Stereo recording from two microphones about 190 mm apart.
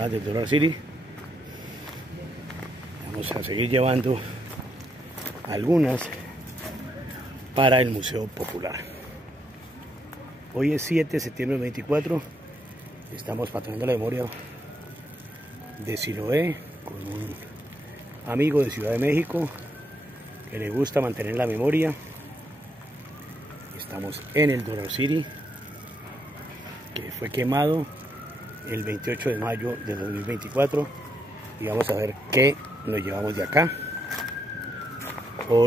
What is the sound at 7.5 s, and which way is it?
Speech, 25° right (ahead or behind).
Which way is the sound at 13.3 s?
10° right (ahead or behind).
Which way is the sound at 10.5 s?
5° right (ahead or behind).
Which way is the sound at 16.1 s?
15° right (ahead or behind).